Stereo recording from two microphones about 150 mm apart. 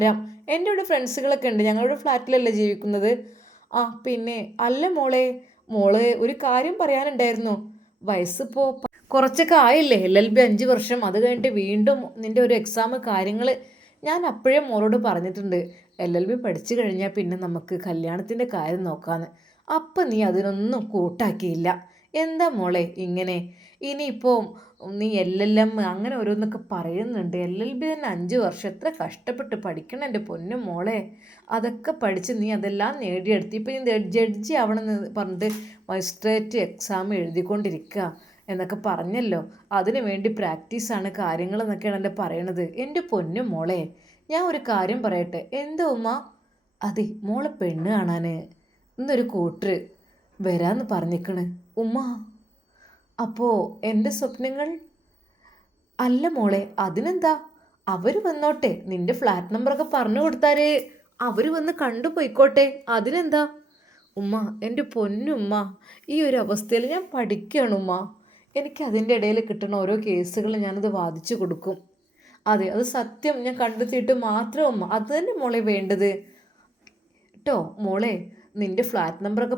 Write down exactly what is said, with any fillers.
പറയാം. എൻ്റെ ഇവിടെ ഫ്രണ്ട്സുകളൊക്കെ ഉണ്ട്, ഞങ്ങളുടെ ഫ്ലാറ്റിലല്ലേ ജീവിക്കുന്നത്. ആ പിന്നെ അല്ല മോളെ, മോള് ഒരു കാര്യം പറയാനുണ്ടായിരുന്നു. വയസ്സിപ്പോൾ കുറച്ചൊക്കെ ആയില്ലേ, എൽ എൽ ബി അഞ്ച് വർഷം, അത് കഴിഞ്ഞിട്ട് വീണ്ടും നിൻ്റെ ഒരു എക്സാം കാര്യങ്ങൾ ഞാൻ അപ്പോഴേ മോളോട് പറഞ്ഞിട്ടുണ്ട്. എൽ എൽ ബി പഠിച്ചു കഴിഞ്ഞാൽ പിന്നെ നമുക്ക് കല്യാണത്തിൻ്റെ കാര്യം നോക്കാമെന്ന്. അപ്പം നീ അതിനൊന്നും കൂട്ടാക്കിയില്ല. എന്താ മോളെ ഇങ്ങനെ? ഇനിയിപ്പോൾ നീ എൽ എൽ എം അങ്ങനെ ഓരോന്നൊക്കെ പറയുന്നുണ്ട്. എൽ എൽ ബി തന്നെ അഞ്ച് വർഷം എത്ര കഷ്ടപ്പെട്ട് പഠിക്കണം എൻ്റെ പൊന്നു മോളെ. അതൊക്കെ പഠിച്ച് നീ അതെല്ലാം നേടിയെടുത്ത് ഇപ്പോൾ നീ ജഡ്ജി ആവണമെന്ന് പറഞ്ഞിട്ട് മജിസ്ട്രേറ്റ് എക്സാം എഴുതിക്കൊണ്ടിരിക്കുക എന്നൊക്കെ പറഞ്ഞല്ലോ. അതിനു വേണ്ടി പ്രാക്ടീസാണ് കാര്യങ്ങളെന്നൊക്കെയാണ് എൻ്റെ പറയണത്. എൻ്റെ പൊന്നു മോളെ, ഞാൻ ഒരു കാര്യം പറയട്ടെ. എന്താ ഉമ്മ? അതെ, മോളെ പെണ്ണ് കാണാൻ ഇന്നൊരു കൂട്ടർ വരാമെന്ന് പറഞ്ഞിക്കണ് ഉമ്മ. അപ്പോൾ എൻ്റെ സ്വപ്നങ്ങൾ? അല്ല മോളെ, അതിനെന്താ, അവർ വന്നോട്ടെ. നിൻ്റെ ഫ്ലാറ്റ് നമ്പറൊക്കെ പറഞ്ഞു കൊടുത്താൽ അവർ വന്ന് കണ്ടുപോയിക്കോട്ടെ, അതിനെന്താ? ഉമ്മ, എൻ്റെ പൊന്നുമ്മ, ഈ ഒരു അവസ്ഥയിൽ ഞാൻ പഠിക്കുകയാണ് ഉമ്മ. എനിക്ക് അതിൻ്റെ ഇടയിൽ കിട്ടുന്ന ഓരോ കേസുകൾ ഞാനത് വാദിച്ചു കൊടുക്കും. അതെ, അത് സത്യം ഞാൻ കണ്ടെത്തിയിട്ട് മാത്രം ഉമ്മ. അത് തന്നെ മോളെ വേണ്ടത് കേട്ടോ. മോളെ, നിൻ്റെ ഫ്ലാറ്റ് നമ്പറൊക്കെ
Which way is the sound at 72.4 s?
30° left (ahead or behind).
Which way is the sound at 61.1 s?
20° right (ahead or behind).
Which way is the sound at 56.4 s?
25° left (ahead or behind).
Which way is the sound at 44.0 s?
25° left (ahead or behind).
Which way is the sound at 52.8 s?
25° left (ahead or behind).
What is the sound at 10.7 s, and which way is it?
A woman's voice, 10° left (ahead or behind).